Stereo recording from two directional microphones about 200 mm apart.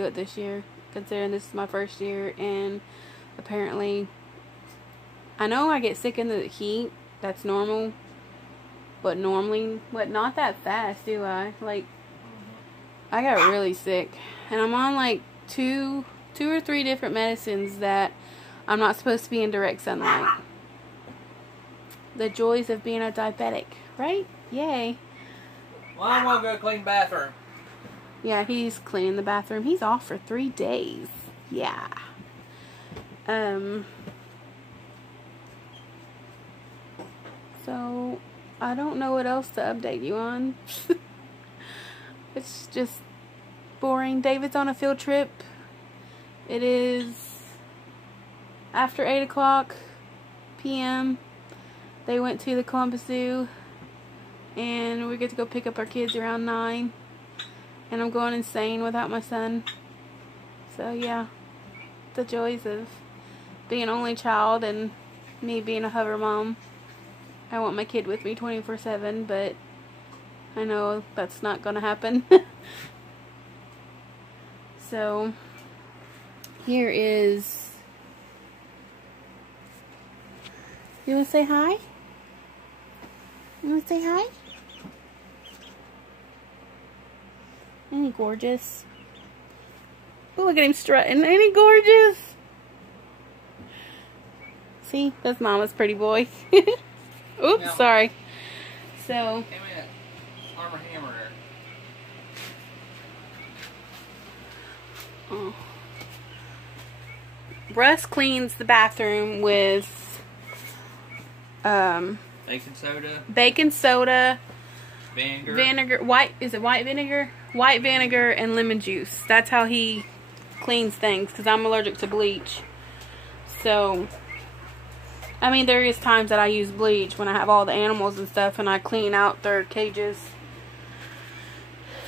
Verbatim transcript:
it this year, considering this is my first year, and apparently I know I get sick in the heat. That's normal, but normally, but not that fast, do I? Like, I got really sick, and I'm on like two, two or three different medicines that I'm not supposed to be in direct sunlight. The joys of being a diabetic, right? Yay. Well, I'm gonna go clean the bathroom. Yeah, he's cleaning the bathroom. He's off for three days. Yeah. Um. So, I don't know what else to update you on. It's just boring. David's on a field trip. It is after eight o'clock p m They went to the Columbus Zoo, and we get to go pick up our kids around nine. And I'm going insane without my son. So yeah, the joys of being an only child and me being a hover mom. I want my kid with me twenty-four seven, but I know that's not going to happen. So here is... You want to say hi? You want to say hi? Ain't he gorgeous? Oh, look at him strutting. Ain't he gorgeous? See? That's Mama's pretty boy. Oops, now, sorry. So. Give me that Armor Hammer. Oh. Russ cleans the bathroom with um, baking soda. Baking soda. Vinegar. Vinegar. White. Is it white vinegar? White vinegar and lemon juice. That's how he cleans things, because I'm allergic to bleach. So, I mean, there is times that I use bleach when I have all the animals and stuff and I clean out their cages.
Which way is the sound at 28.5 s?
Centre (ahead or behind).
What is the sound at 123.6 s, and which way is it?
A woman's voice, 10° left (ahead or behind).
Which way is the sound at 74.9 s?
5° left (ahead or behind).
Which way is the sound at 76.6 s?
40° right (ahead or behind).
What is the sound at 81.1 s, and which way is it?
Speech, 45° right (ahead or behind).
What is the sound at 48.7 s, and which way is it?
Speech, 5° left (ahead or behind).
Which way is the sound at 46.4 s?
Centre (ahead or behind).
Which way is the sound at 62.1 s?
Centre (ahead or behind).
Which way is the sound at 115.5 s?
5° left (ahead or behind).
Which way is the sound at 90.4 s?
45° right (ahead or behind).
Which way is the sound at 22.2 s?
5° left (ahead or behind).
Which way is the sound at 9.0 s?
Centre (ahead or behind).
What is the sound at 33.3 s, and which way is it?
Speech, 5° left (ahead or behind).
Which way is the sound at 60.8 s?
Centre (ahead or behind).